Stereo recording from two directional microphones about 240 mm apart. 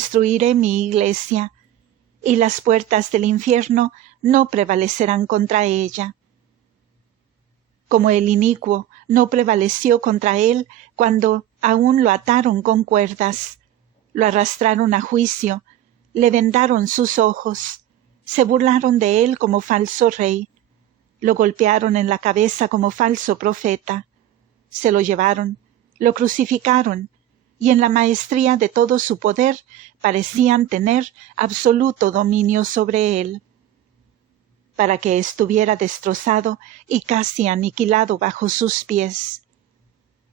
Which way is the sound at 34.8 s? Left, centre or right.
Right.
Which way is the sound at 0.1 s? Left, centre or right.
Right.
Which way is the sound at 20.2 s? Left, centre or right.
Right.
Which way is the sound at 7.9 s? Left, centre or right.
Right.